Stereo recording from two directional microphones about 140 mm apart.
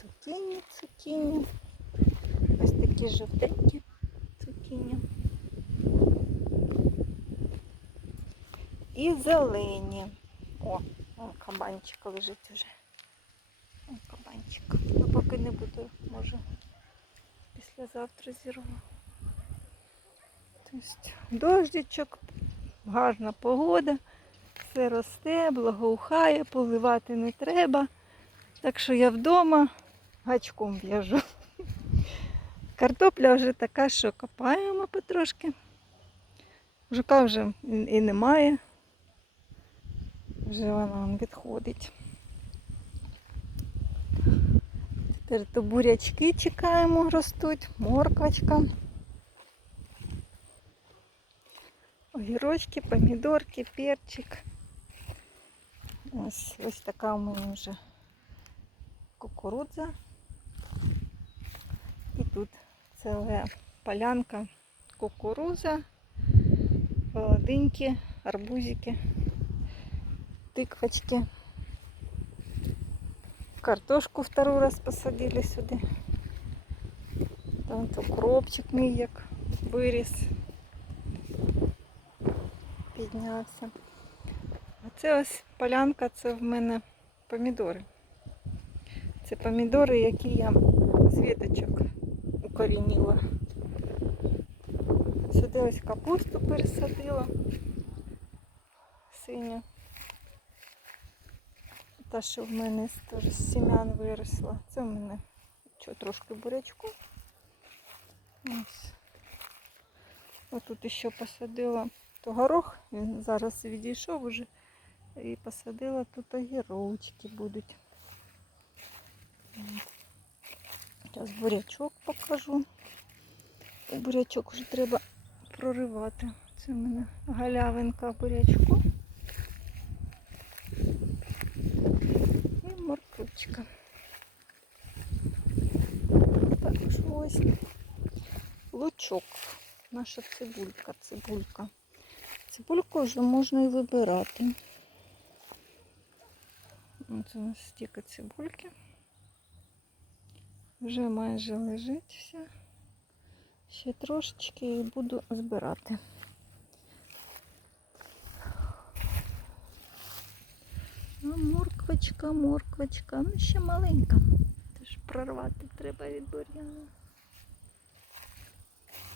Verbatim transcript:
Цукіні, цукіні. Ось такі жовтенькі цукіні. І зелені. О, о, кабанчик лежить уже. О, кабанчик. Ну, поки не буду, може, післязавтра зірву. Тобто дощечок, гарна погода, все росте, благоухає, поливати не треба. Так що я вдома гачком в'яжу. Картопля вже така, що копаємо потрошки. Жука вже і немає. Вже вона відходить. Тепер то бурячки чекаємо, ростуть, морквочка. Огірочки, помідорки, перчик. Ось, ось така у мене вже кукурудза. І тут ціла полянка кукурудза, молоденькі, арбузики, тиквочки. Картошку второй раз посадили сюди. Там укропчик мій як виріс. Піднявся. А це ось полянка, це в мене помідори. Це помідори, які я з віточок укорінила. Сюди ось капусту пересадила. Синю. Та, що в мене теж з сім'ян виросла. Це в мене що, трошки бурячку. Ось. Ось тут ще посадила то горох, він зараз відійшов уже. І посадила тут огірочки будуть. Зараз бурячок покажу. Бурячок вже треба проривати. Це в мене галявинка бурячку. І морквочка. Також ось лучок. Наша цибулька, цибулька. Цибульку вже можна і вибирати. Ось у нас стільки цибульки. Вже майже лежить все. Ще трошечки і буду збирати. А морквочка, морквочка. Ну, ще маленька. Теж прорвати треба від бур'яну.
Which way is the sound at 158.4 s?
20° left (ahead or behind).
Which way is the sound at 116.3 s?
20° left (ahead or behind).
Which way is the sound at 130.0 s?
70° right (ahead or behind).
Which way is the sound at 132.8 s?
15° left (ahead or behind).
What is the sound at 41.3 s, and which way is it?
Speech, 5° left (ahead or behind).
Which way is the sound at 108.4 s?
60° right (ahead or behind).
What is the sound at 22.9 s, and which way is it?
Speech, 5° right (ahead or behind).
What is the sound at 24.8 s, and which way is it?
Speech, 15° right (ahead or behind).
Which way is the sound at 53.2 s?
Centre (ahead or behind).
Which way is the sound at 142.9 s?
25° left (ahead or behind).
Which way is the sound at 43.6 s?
20° left (ahead or behind).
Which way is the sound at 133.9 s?
60° right (ahead or behind).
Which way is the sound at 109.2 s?
55° right (ahead or behind).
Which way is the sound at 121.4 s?
10° left (ahead or behind).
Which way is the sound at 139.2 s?
60° right (ahead or behind).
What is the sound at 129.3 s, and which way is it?
Vehicle, 90° right.